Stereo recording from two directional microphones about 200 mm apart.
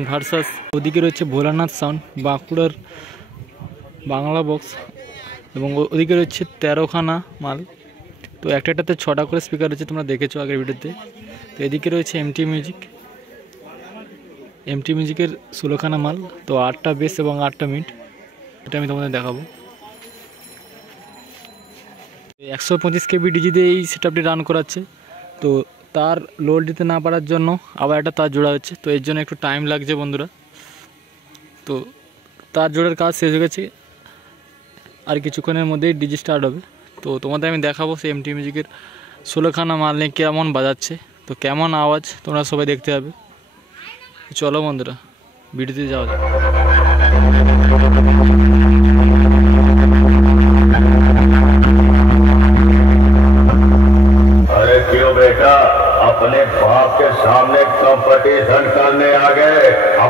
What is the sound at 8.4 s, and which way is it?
Speech, 5° right (ahead or behind).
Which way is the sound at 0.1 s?
5° right (ahead or behind).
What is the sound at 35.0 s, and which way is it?
Speech, 20° right (ahead or behind).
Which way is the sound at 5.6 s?
Centre (ahead or behind).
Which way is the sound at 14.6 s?
5° right (ahead or behind).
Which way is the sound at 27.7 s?
10° right (ahead or behind).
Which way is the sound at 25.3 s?
25° right (ahead or behind).